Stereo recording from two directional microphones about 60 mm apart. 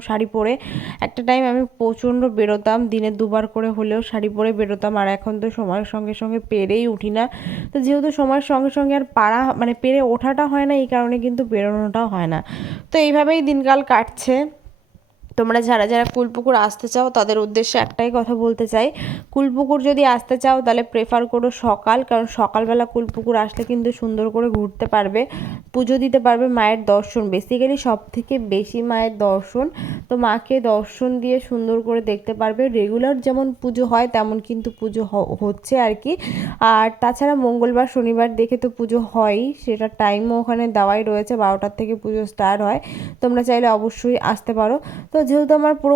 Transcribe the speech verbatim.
শাড়ি পরে। একটা টাইম আমি প্রচণ্ড বেরোতাম, দিনে দুবার করে হলেও শাড়ি পরে বেরোতাম, আর এখন তো সময়ের সঙ্গে সঙ্গে পেরেই উঠি না। তো যেহেতু সময়ের সঙ্গে সঙ্গে আর পারা মানে পেরে ওঠাটা হয় না, এই কারণে কিন্তু বেরোনোটাও হয় না। তো এইভাবেই দিনকাল কাটছে। তোমরা যারা যারা কুলপুকুর আসতে চাও তাদের উদ্দেশ্যে একটাই কথা বলতে চাই, কুলপুকুর যদি আসতে চাও তাহলে প্রেফার করো সকাল, কারণ সকালবেলা কুলপুকুর আসলে কিন্তু সুন্দর করে ঘুরতে পারবে, পুজো দিতে পারবে, মায়ের দর্শন বেসিক্যালি সব থেকে বেশি মায়ের দর্শন। তো মাকে দর্শন দিয়ে সুন্দর করে দেখতে পারবে। রেগুলার যেমন পুজো হয় তেমন কিন্তু পুজো হচ্ছে আর কি। আর তাছাড়া মঙ্গলবার শনিবার দেখে তো পুজো হয়ই, সেটা টাইমও ওখানে দেওয়াই রয়েছে, বারোটার থেকে পুজো স্টার্ট হয়। তোমরা চাইলে অবশ্যই আসতে পারো। তো যেহেতু আমার পুরো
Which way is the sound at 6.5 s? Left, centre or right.
Centre.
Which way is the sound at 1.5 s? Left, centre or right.
Left.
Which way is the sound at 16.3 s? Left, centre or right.
Right.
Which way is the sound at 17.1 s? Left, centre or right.
Right.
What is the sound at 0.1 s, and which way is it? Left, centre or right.
A woman's voice, centre.